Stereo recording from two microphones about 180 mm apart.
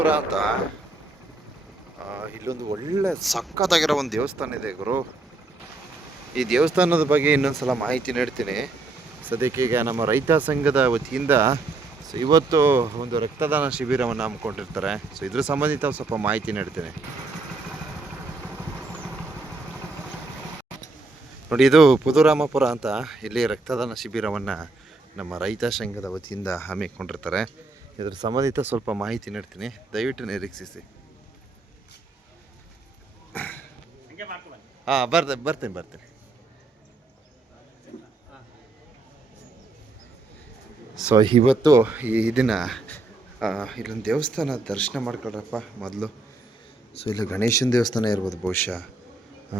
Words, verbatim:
ಅಂತ ಇಲ್ಲೊಂದು ಒಳ್ಳೆ ಸಖತ್ತಾಗಿರೋ ಒಂದು ದೇವಸ್ಥಾನ ಇದೆ ಗುರು. ಈ ದೇವಸ್ಥಾನದ ಬಗ್ಗೆ ಇನ್ನೊಂದ್ಸಲ ಮಾಹಿತಿ ನೀಡ್ತೀನಿ. ಸದ್ಯಕ್ಕೆ ಈಗ ನಮ್ಮ ರೈತ ಸಂಘದ ವತಿಯಿಂದ ಸೊ ಇವತ್ತು ಒಂದು ರಕ್ತದಾನ ಶಿಬಿರವನ್ನು ಹಮ್ಮಿಕೊಂಡಿರ್ತಾರೆ. ಸೊ ಇದ್ರ ಸಂಬಂಧಿತ ಸ್ವಲ್ಪ ಮಾಹಿತಿ ನೀಡ್ತೀನಿ ನೋಡಿ. ಇದು ಪುದುರಾಮಪುರ ಅಂತ, ಇಲ್ಲಿ ರಕ್ತದಾನ ಶಿಬಿರವನ್ನು ನಮ್ಮ ರೈತ ಸಂಘದ ವತಿಯಿಂದ ಹಮ್ಮಿಕೊಂಡಿರ್ತಾರೆ. ಇದ್ರ ಸಂಬಂಧಿತ ಸ್ವಲ್ಪ ಮಾಹಿತಿ ನೀಡ್ತೀನಿ, ದಯವಿಟ್ಟು ನಿರೀಕ್ಷಿಸಿ. ಹಾಂ ಬರ್ತೆ ಬರ್ತೀನಿ ಬರ್ತೀನಿ ಸೊ ಇವತ್ತು ಈ ದಿನ ಇಲ್ಲೊಂದು ದೇವಸ್ಥಾನ ದರ್ಶನ ಮಾಡ್ಕೊಳ್ರಪ್ಪ ಮೊದಲು. ಸೊ ಇಲ್ಲಿ ಗಣೇಶನ ದೇವಸ್ಥಾನ ಇರ್ಬೋದು ಬಹುಶಃ.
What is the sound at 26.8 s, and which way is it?
Speech, centre (ahead or behind).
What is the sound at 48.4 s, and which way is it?
Speech, 10° left (ahead or behind).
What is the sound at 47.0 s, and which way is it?
Speech, 30° left (ahead or behind).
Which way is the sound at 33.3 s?
10° left (ahead or behind).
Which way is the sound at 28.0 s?
25° right (ahead or behind).